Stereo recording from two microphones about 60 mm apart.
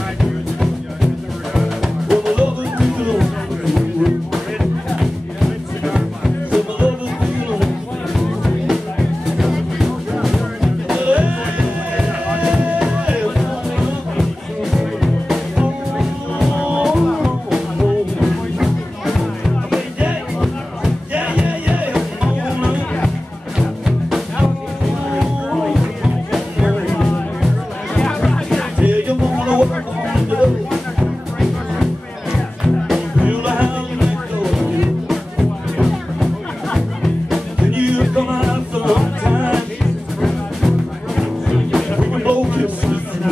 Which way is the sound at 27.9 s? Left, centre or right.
Centre.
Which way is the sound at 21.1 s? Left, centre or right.
Centre.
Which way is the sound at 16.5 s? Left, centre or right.
Centre.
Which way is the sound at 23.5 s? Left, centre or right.
Centre.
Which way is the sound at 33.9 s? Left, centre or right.
Centre.